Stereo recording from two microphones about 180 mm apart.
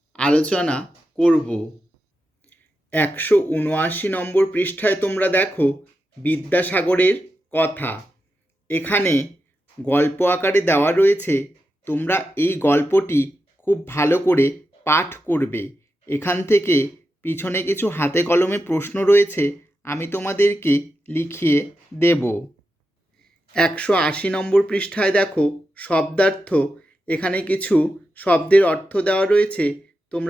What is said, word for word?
আলোচনা করব। একশো উনআশি নম্বর পৃষ্ঠায় তোমরা দেখো বিদ্যাসাগরের কথা। এখানে গল্প আকারে দেওয়া রয়েছে, তোমরা এই গল্পটি খুব ভালো করে পাঠ করবে। এখান থেকে পিছনে কিছু হাতে কলমে প্রশ্ন রয়েছে, আমি তোমাদেরকে লিখিয়ে দেব। একশো আশি নম্বর পৃষ্ঠায় দেখো শব্দার্থ। এখানে কিছু শব্দের অর্থ দেওয়া রয়েছে, তোমরা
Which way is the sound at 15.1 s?
10° left (ahead or behind).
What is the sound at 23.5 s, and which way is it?
Speech, 5° left (ahead or behind).